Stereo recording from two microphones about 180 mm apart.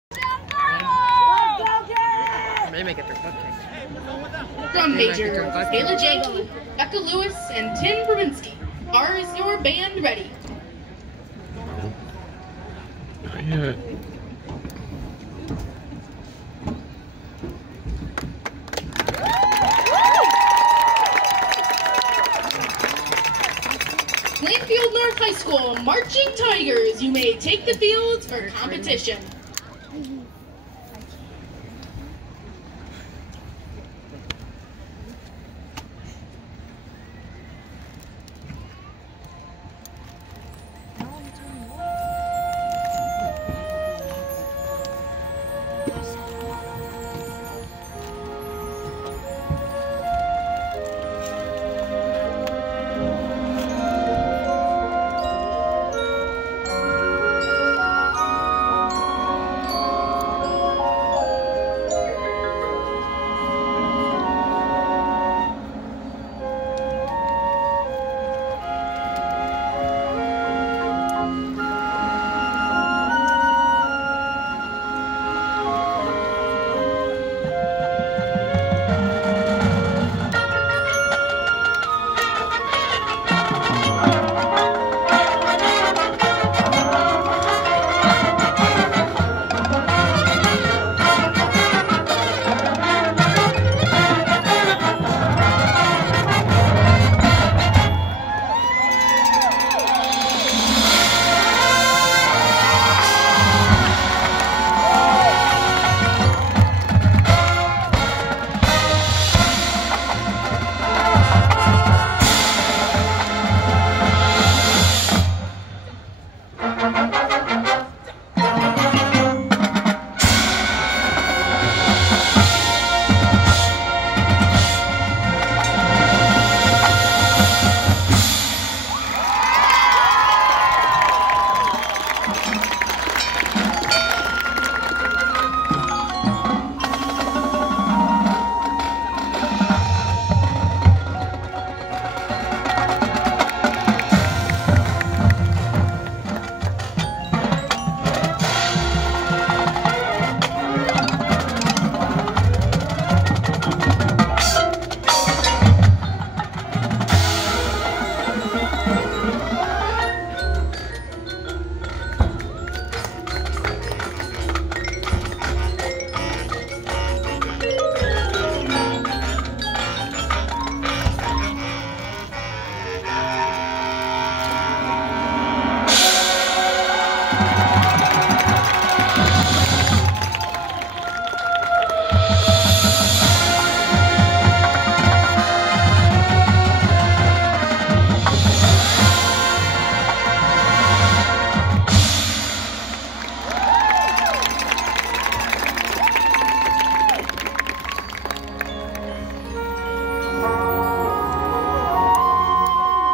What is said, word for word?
They make it their cupcakes. Drum major, Kayla Jago, Becca Lewis, and Tim Brzezinski. Are is your band ready? Not yet. Plainfield North High School Marching Tigers, you may take the fields for competition.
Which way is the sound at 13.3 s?
Centre (ahead or behind).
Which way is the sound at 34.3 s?
35° left (ahead or behind).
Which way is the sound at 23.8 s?
75° left (ahead or behind).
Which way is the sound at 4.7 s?
50° right (ahead or behind).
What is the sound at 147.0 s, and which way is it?
Music, 5° left (ahead or behind).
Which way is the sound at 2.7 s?
65° right (ahead or behind).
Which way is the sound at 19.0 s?
70° left (ahead or behind).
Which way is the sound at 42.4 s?
10° left (ahead or behind).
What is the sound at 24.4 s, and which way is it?
A child's voice, 55° right (ahead or behind).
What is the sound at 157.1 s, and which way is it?
Music, centre (ahead or behind).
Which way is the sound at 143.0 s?
Centre (ahead or behind).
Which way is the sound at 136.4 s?
Centre (ahead or behind).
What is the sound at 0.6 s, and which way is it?
Run, 5° left (ahead or behind).